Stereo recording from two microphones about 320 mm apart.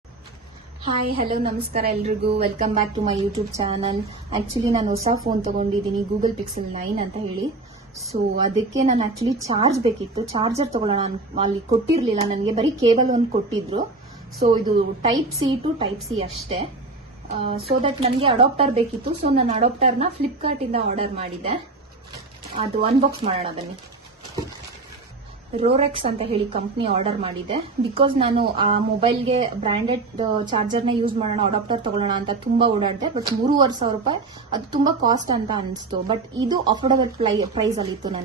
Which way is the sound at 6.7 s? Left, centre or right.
Centre.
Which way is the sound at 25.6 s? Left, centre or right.
Centre.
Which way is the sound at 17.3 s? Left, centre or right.
Centre.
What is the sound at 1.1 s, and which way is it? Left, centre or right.
A woman's voice, centre.